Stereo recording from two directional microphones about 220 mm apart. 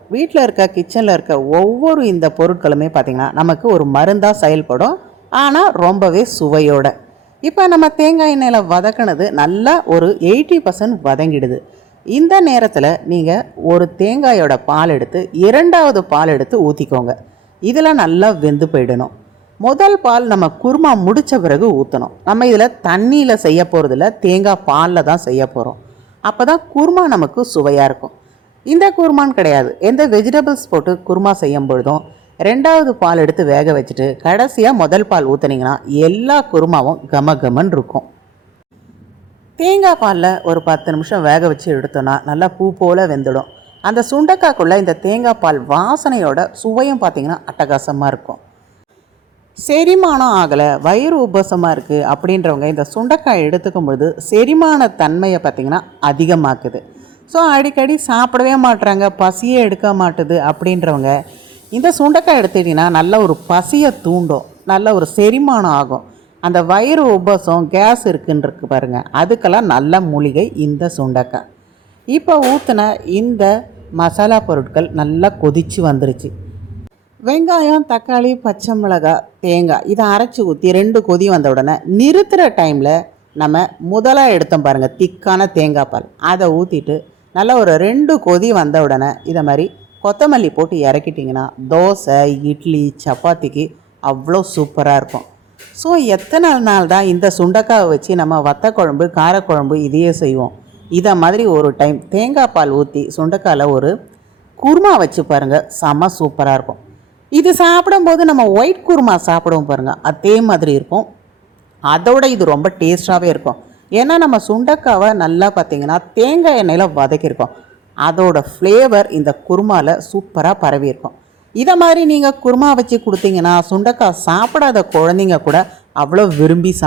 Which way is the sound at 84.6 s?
25° right (ahead or behind).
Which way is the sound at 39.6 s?
25° right (ahead or behind).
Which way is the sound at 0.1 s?
30° right (ahead or behind).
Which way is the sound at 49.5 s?
25° right (ahead or behind).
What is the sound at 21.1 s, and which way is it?
Speech, 20° right (ahead or behind).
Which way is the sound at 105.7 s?
25° right (ahead or behind).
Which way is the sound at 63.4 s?
20° right (ahead or behind).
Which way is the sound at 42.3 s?
20° right (ahead or behind).